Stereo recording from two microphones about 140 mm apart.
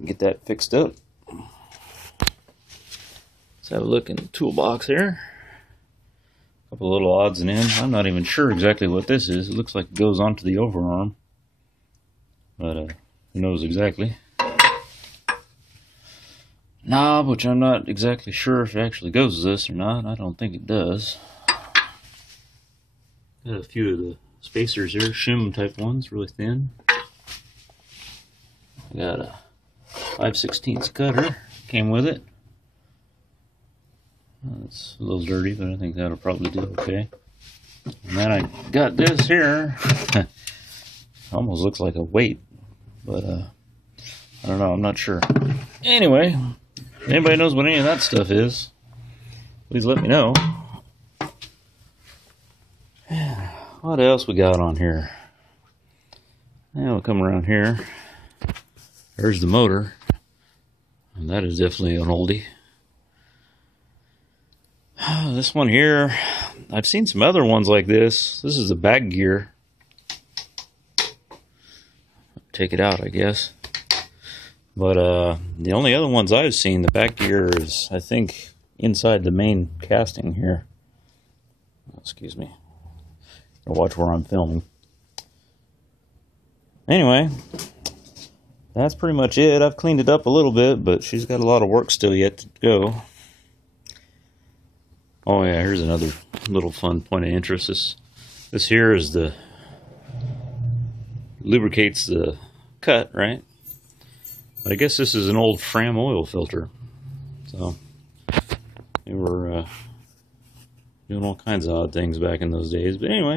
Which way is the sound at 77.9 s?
35° left (ahead or behind).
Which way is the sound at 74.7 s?
5° right (ahead or behind).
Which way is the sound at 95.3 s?
25° left (ahead or behind).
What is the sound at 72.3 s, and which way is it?
Speech, 15° right (ahead or behind).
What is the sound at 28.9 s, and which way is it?
Speech, 5° right (ahead or behind).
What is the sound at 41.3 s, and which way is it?
Speech, 10° right (ahead or behind).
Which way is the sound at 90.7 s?
30° left (ahead or behind).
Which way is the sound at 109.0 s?
30° left (ahead or behind).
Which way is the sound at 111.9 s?
25° left (ahead or behind).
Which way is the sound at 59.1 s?
35° left (ahead or behind).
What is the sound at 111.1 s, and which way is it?
Speech, 45° left (ahead or behind).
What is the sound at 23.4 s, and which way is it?
Speech, centre (ahead or behind).